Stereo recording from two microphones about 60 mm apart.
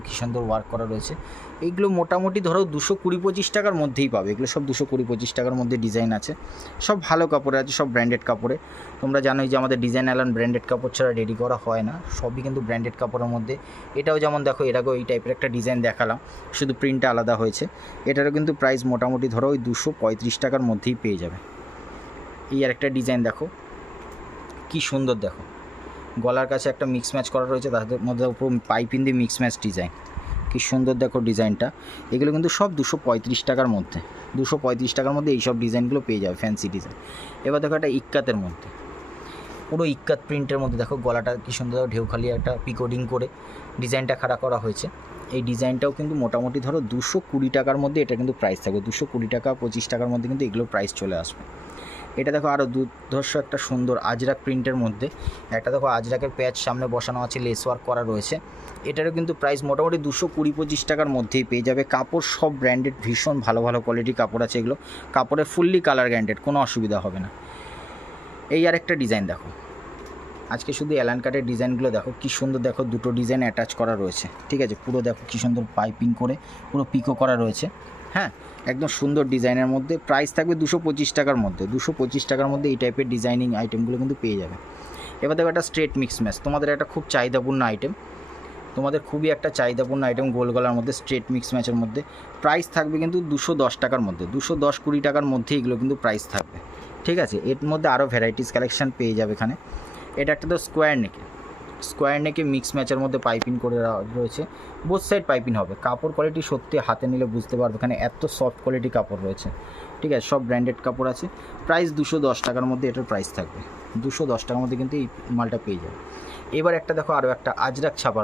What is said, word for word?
কি সুন্দর ওয়ার্ক করা রয়েছে। এইগুলো মোটামুটি ধরো দুশো কুড়ি পঁচিশ টাকার মধ্যেই পাবে। এগুলো সব দুশো কুড়ি পঁচিশ টাকার মধ্যে ডিজাইন আছে, সব ভালো কাপড়ে আছে, সব ব্র্যান্ডেড কাপড়ে। তোমরা জানোই যে আমাদের ডিজাইন অ্যালন ব্র্যান্ডেড কাপড় ছাড়া রেডি করা হয় না, সবই কিন্তু ব্র্যান্ডেড কাপড়ের মধ্যে। এটাও যেমন দেখো এর আগেও এই টাইপের একটা ডিজাইন দেখালাম, শুধু প্রিন্টটা আলাদা হয়েছে। এটারও কিন্তু প্রাইস মোটামুটি ধরো ওই দুশো পঁয়ত্রিশ টাকার মধ্যেই পেয়ে যাবে। এই আর একটা ডিজাইন দেখো কি সুন্দর, দেখো গলার কাছে একটা মিক্স ম্যাচ করা রয়েছে, তাদের মধ্যে উপর পাইপিং দিয়ে মিক্স ম্যাচ ডিজাইন, কি সুন্দর দেখো ডিজাইনটা। এগুলো কিন্তু সব দুশো পঁয়ত্রিশ টাকার মধ্যে, দুশো পঁয়ত্রিশ টাকার মধ্যে এইসব ডিজাইনগুলো পেয়ে যাবে, ফ্যান্সি ডিজাইন। এবার দেখো একটা ইক্কাতের মধ্যে, পুরো ইক্কাত প্রিন্টের মধ্যে দেখো গলাটা কি সুন্দর ঢেউখালি একটা পিকোডিং করে ডিজাইনটা খাড়া করা হয়েছে। এই ডিজাইনটাও কিন্তু মোটামুটি ধরো দুশো কুড়ি টাকার মধ্যে এটা কিন্তু প্রাইস থাকবে, দুশো কুড়ি টাকা পঁচিশ টাকার মধ্যে কিন্তু এগুলোর প্রাইস চলে আসবে। এটা দেখো আরও দুর্ধর্ষ একটা সুন্দর আজরাক প্রিন্টের মধ্যে, একটা দেখো আজরাকের প্যাচ সামনে বসানো আছে, লেস ওয়ার্ক করা রয়েছে। এটারও কিন্তু প্রাইস মোটামুটি দুশো কুড়ি পঁচিশ টাকার মধ্যেই পেয়ে যাবে। কাপড় সব ব্র্যান্ডেড, ভীষণ ভালো ভালো কোয়ালিটির কাপড় আছে এগুলো, কাপড়ে ফুললি কালার গ্যারান্টেড, কোনো অসুবিধা হবে না। এই আর একটা ডিজাইন দেখো, আজকে শুধু অ্যালান কাটের ডিজাইনগুলো দেখো কি সুন্দর, দেখো দুটো ডিজাইন অ্যাটাচ করা রয়েছে, ঠিক আছে। পুরো দেখো কি সুন্দর পাইপিং করে পুরো পিকো করা রয়েছে, হ্যাঁ একদম সুন্দর ডিজাইনের মধ্যে। প্রাইস থাকবে দুশো পঁচিশ টাকার মধ্যে, দুশো পঁচিশ টাকার মধ্যে এই টাইপের ডিজাইনিং আইটেমগুলো কিন্তু পেয়ে যাবে। এবার দেখো একটা স্ট্রেট মিক্স ম্যাচ, তোমাদের একটা খুব চাহিদাপূর্ণ আইটেম, তোমাদের খুবই একটা চাহিদাপূর্ণ আইটেম গোল গলার মধ্যে স্ট্রেট মিক্স ম্যাচের মধ্যে। প্রাইস থাকবে কিন্তু দুশো দশ টাকার মধ্যে, দুশো দশ কুড়ি টাকার মধ্যে এগুলো কিন্তু প্রাইস থাকবে, ঠিক আছে। এর মধ্যে আরও ভ্যারাইটিস কালেকশান পেয়ে যাবে এখানে। এটা একটা তো স্কোয়ার নেকে, স্কোয়ার নেকে মিক্স ম্যাচের মধ্যে পাইপিং করে রয়েছে, বোথ সাইড পাইপিং হবে। কাপড় কোয়ালিটি সত্যি হাতে নিলে বুঝতে পারবে এখানে এত সফট কোয়ালিটি কাপড় রয়েছে, ঠিক আছে। সব ব্র্যান্ডেড কাপড় আছে। প্রাইস দুশো দশ টাকার মধ্যে এটার প্রাইস থাকবে, দুশো দশ টাকার মধ্যে কিন্তু এই মালটা পেয়ে যাবে। এবার একটা দেখো আরও একটা আজরাক ছাপা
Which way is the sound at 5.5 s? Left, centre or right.
Left.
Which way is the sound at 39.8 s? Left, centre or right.
Centre.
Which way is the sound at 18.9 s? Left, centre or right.
Left.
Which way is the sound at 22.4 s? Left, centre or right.
Left.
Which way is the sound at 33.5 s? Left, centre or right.
Left.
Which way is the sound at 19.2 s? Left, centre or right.
Left.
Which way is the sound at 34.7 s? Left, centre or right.
Left.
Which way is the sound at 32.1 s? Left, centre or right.
Left.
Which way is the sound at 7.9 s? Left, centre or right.
Left.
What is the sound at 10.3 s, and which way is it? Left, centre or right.
Speech, centre.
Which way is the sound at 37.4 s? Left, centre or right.
Left.